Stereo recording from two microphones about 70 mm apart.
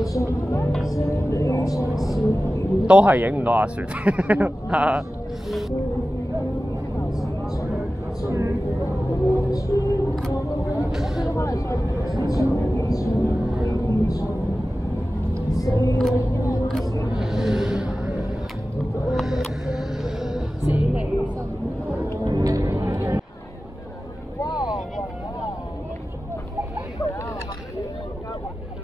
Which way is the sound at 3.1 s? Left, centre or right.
Right.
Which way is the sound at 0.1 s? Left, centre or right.
Left.